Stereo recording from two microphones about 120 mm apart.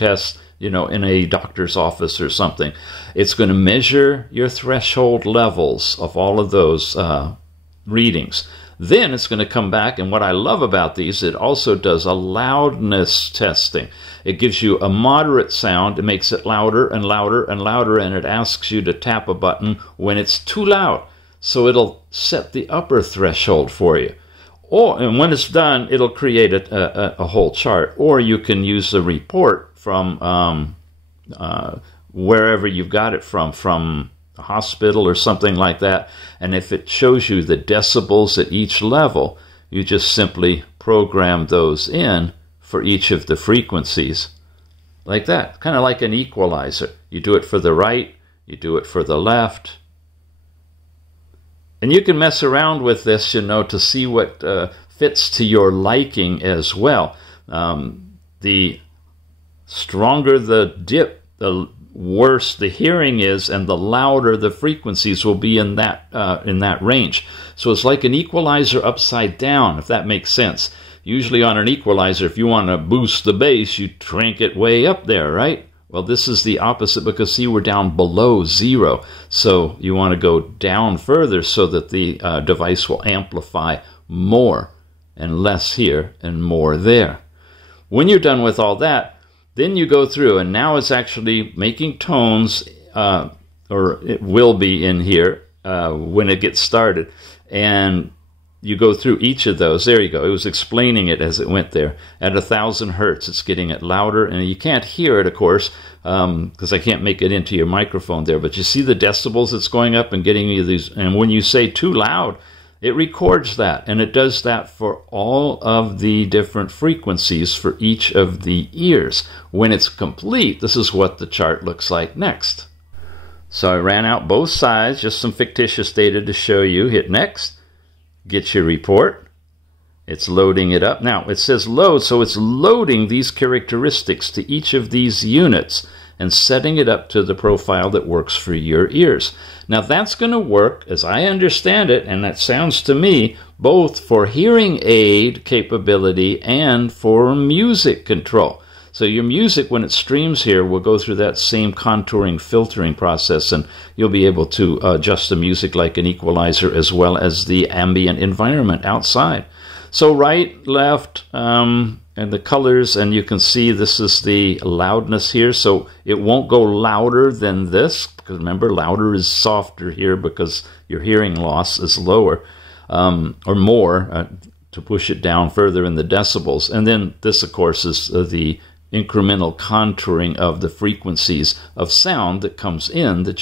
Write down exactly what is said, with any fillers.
test, you know, in a doctor's office or something. It's going to measure your threshold levels of all of those uh, readings. Then it's going to come back, and what I love about these, it also does a loudness testing. It gives you a moderate sound, it makes it louder and louder and louder, and it asks you to tap a button when it's too loud. So it'll set the upper threshold for you. Or, and when it's done, it'll create a, a, a whole chart. Or you can use the report from um, uh, wherever you've got it from, from a hospital or something like that. And if it shows you the decibels at each level, you just simply program those in for each of the frequencies like that. Kind of like an equalizer. You do it for the right, you do it for the left. And you can mess around with this, you know, to see what uh, fits to your liking as well. Um, the stronger the dip, the worse the hearing is, and the louder the frequencies will be in that uh, in that range. So it's like an equalizer upside down, if that makes sense. Usually on an equalizer, if you want to boost the bass, you crank it way up there, right? Well, this is the opposite, because see, we're down below zero. So you want to go down further so that the uh, device will amplify more, and less here and more there. When you're done with all that, then you go through, and now it's actually making tones, uh, or it will be in here uh, when it gets started. And you go through each of those. There you go. It was explaining it as it went there. At a thousand hertz, it's getting it louder, and you can't hear it, of course, because um, I can't make it into your microphone there. But you see the decibels it's going up and getting you these. And when you say too loud, it records that, and it does that for all of the different frequencies for each of the ears. When it's complete, this is what the chart looks like next. So I ran out both sides, just some fictitious data to show you. Hit next. Get your report. It's loading it up. Now, it says load, so it's loading these characteristics to each of these units and setting it up to the profile that works for your ears. Now, that's going to work, as I understand it, and that sounds to me, both for hearing aid capability and for music control. So your music, when it streams here, will go through that same contouring filtering process, and you'll be able to adjust the music like an equalizer, as well as the ambient environment outside. So right, left, um, and the colors, and you can see this is the loudness here, so it won't go louder than this, because remember, louder is softer here because your hearing loss is lower, um, or more, uh, to push it down further in the decibels. And then this, of course, is uh, the incremental contouring of the frequencies of sound that comes in that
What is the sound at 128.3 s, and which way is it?
Speech, 35° left (ahead or behind).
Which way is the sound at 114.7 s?
40° left (ahead or behind).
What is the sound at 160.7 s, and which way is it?
Speech, 40° left (ahead or behind).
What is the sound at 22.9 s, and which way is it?
Speech, 50° left (ahead or behind).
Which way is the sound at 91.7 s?
40° left (ahead or behind).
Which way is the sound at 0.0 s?
40° left (ahead or behind).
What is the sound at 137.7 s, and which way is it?
Speech, 40° left (ahead or behind).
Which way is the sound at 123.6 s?
30° left (ahead or behind).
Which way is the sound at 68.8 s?
55° left (ahead or behind).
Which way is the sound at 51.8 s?
35° left (ahead or behind).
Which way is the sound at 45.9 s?
30° left (ahead or behind).